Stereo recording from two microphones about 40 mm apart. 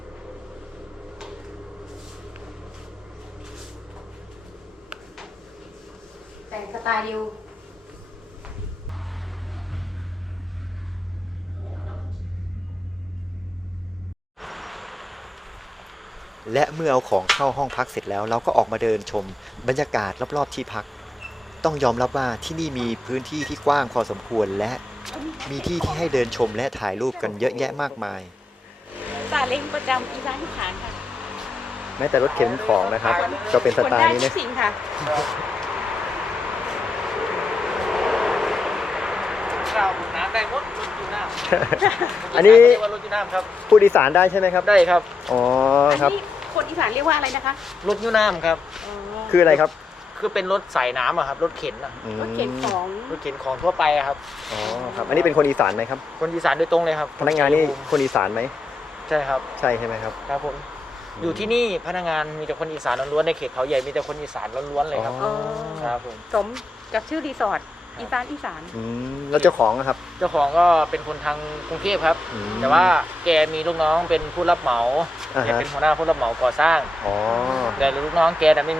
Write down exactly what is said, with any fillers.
แต่งสไตล์ดิวและเมื่อเอาของเข้าห้องพักเสร็จแล้วเราก็ออกมาเดินชมบรรยากาศรอบๆที่พักต้องยอมรับว่าที่นี่มีพื้นที่ที่กว้างพอสมควรและมีที่ที่ให้เดินชมและถ่ายรูปกันเยอะแยะมากมายซาเล้งประจำอีสานอีสานค่ะแม้แต่รถเข็นของนะครับก็เป็นสไตล์นี้นะสิ่งค่ะเราน้ำได้หมดรถจูน้ำอันนี้รถจูน้ำครับพูดอีสานได้ใช่ไหมครับได้ครับอ๋อครับคนอีสานเรียกว่าอะไรนะคะรถจูน้ำครับคืออะไรครับคือเป็นรถสายน้ำอะครับรถเข็นอะรถเข็นของรถเข็นของทั่วไปอะครับอ๋อครับอันนี้เป็นคนอีสานไหมครับคนอีสานโดยตรงเลยครับพนักงานนี่คนอีสานไหมใช่ครับใช่ใช่ไหมครับครับผมอยู่ที่นี่พนักงานมีแต่คนอีสานล้วนๆในเขตเขาใหญ่มีแต่คนอีสานล้วนๆเลยครับครับผมสมกับชื่อรีสอร์ทอีสานอีสานอืมแล้วเจ้าของนะครับเจ้าของก็เป็นคนทางกรุงเทพครับแต่ว่าแกมีลูกน้องเป็นผู้รับเหมาแกเป็นหัวหน้าผู้รับเหมาก่อสร้างอ๋อแต่ลูกน้องแกแต่ไม่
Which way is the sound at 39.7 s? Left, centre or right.
Centre.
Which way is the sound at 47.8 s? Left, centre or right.
Centre.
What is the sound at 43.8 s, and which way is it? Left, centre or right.
Speech, left.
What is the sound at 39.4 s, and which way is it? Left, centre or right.
Vehicle, right.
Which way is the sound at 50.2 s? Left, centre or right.
Centre.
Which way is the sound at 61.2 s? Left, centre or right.
Centre.